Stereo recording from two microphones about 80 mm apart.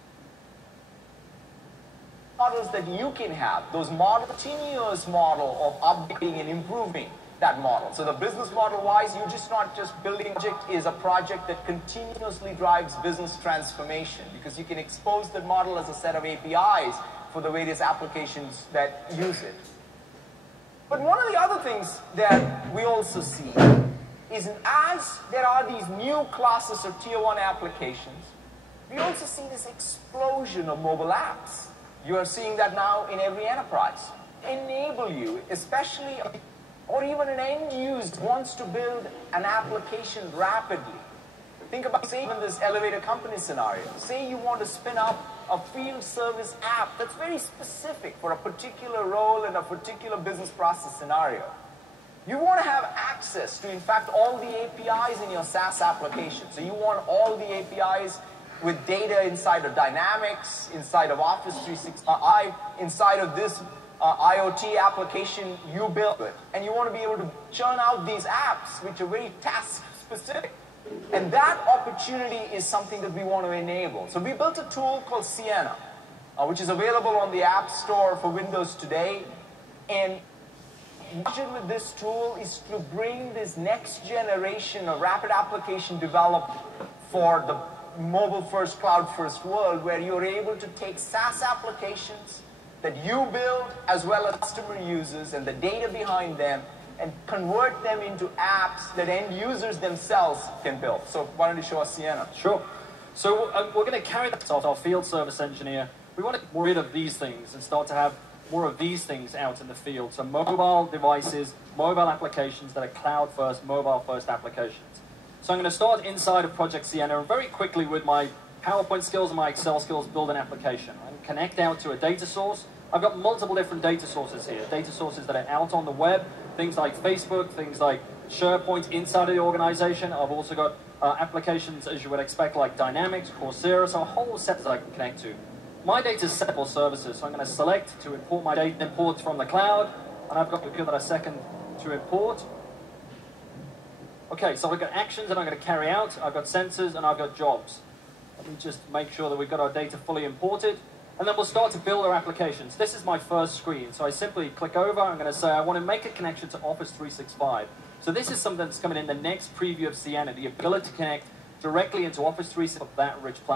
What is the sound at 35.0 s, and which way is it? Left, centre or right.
Speech, centre.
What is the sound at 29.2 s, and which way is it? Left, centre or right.
Speech, right.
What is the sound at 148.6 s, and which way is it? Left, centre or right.
Speech, right.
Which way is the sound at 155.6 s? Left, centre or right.
Centre.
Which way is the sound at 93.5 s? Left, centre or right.
Right.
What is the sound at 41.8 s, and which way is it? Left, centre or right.
Speech, right.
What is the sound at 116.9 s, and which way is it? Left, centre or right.
Speech, right.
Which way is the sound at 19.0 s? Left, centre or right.
Centre.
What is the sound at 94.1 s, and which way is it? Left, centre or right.
A woman's voice, right.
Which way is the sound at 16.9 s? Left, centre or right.
Centre.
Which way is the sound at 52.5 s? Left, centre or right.
Right.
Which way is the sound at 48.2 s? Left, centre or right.
Centre.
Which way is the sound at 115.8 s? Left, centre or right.
Right.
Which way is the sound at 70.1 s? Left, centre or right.
Centre.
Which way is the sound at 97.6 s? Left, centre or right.
Right.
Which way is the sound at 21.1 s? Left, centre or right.
Right.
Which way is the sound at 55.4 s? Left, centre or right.
Right.